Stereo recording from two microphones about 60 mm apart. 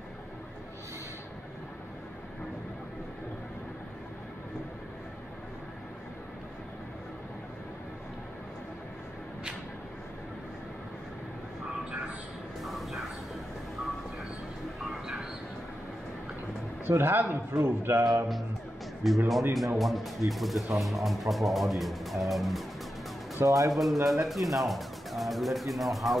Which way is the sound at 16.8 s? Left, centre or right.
Right.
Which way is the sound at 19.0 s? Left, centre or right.
Centre.